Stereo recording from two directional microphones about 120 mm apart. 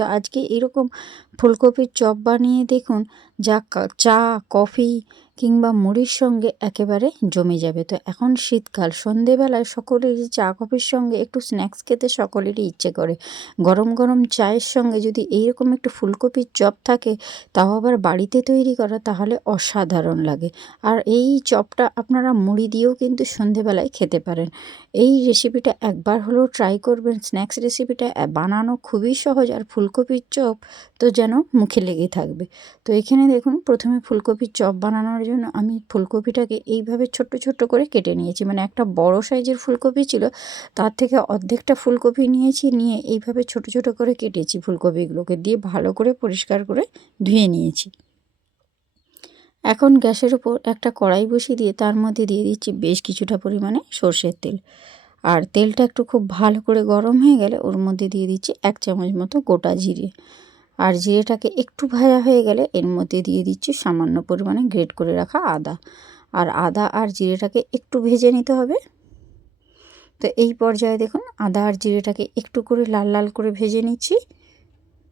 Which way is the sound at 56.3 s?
45° right (ahead or behind).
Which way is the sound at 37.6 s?
30° right (ahead or behind).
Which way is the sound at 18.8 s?
30° right (ahead or behind).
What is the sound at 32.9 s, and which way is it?
Speech, 30° right (ahead or behind).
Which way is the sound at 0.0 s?
40° right (ahead or behind).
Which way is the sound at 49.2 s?
40° right (ahead or behind).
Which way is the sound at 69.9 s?
25° right (ahead or behind).